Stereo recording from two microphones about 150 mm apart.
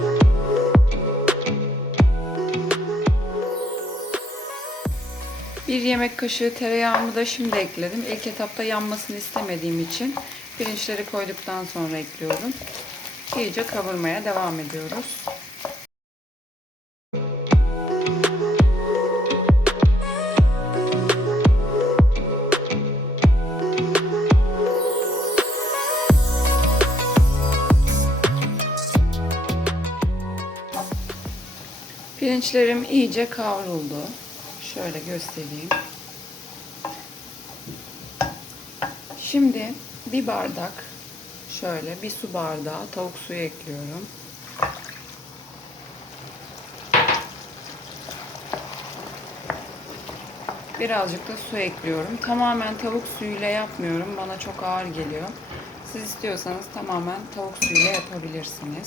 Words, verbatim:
Bir yemek kaşığı tereyağımı da şimdi ekledim. İlk etapta yanmasını istemediğim için pirinçleri koyduktan sonra ekliyorum. İyice kavurmaya devam ediyoruz. Pirinçlerim iyice kavruldu. Şöyle göstereyim. Şimdi bir bardak, şöyle bir su bardağı tavuk suyu ekliyorum. Birazcık da su ekliyorum. Tamamen tavuk suyuyla yapmıyorum. Bana çok ağır geliyor. Siz istiyorsanız tamamen tavuk suyuyla yapabilirsiniz.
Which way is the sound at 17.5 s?
Centre (ahead or behind).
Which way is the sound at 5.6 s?
5° left (ahead or behind).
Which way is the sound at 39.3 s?
15° left (ahead or behind).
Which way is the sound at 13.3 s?
5° left (ahead or behind).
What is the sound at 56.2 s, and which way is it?
Speech, 20° left (ahead or behind).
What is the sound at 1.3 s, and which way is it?
Music, 10° right (ahead or behind).